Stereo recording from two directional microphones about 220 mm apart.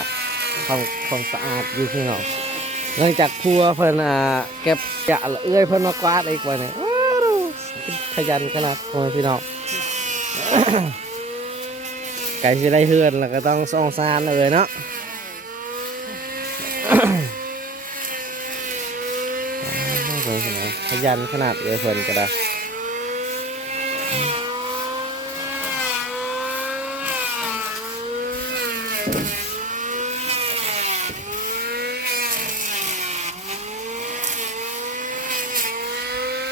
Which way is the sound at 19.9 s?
40° right (ahead or behind).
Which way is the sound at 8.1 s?
30° right (ahead or behind).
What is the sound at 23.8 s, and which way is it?
Blender, 30° right (ahead or behind).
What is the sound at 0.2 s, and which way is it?
Speech, 45° right (ahead or behind).